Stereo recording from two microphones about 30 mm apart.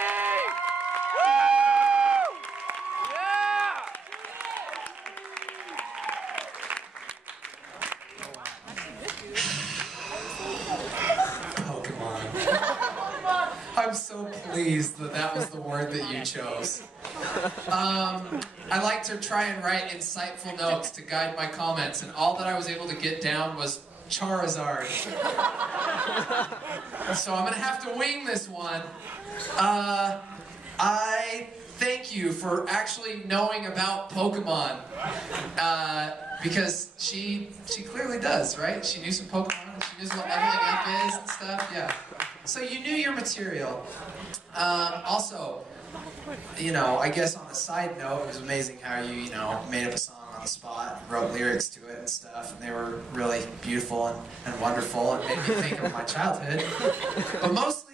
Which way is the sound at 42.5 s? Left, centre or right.
Centre.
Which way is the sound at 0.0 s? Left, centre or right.
Right.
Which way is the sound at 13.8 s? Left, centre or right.
Centre.